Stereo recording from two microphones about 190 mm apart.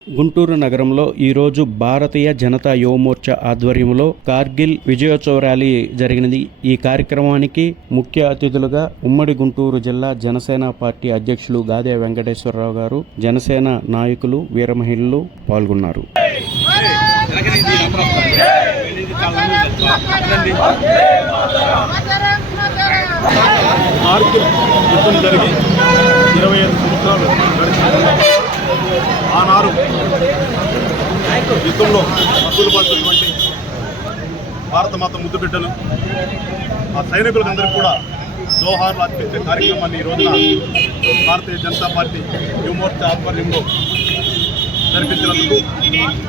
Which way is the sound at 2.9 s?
30° right (ahead or behind).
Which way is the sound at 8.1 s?
30° right (ahead or behind).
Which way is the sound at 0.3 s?
40° right (ahead or behind).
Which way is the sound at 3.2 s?
50° right (ahead or behind).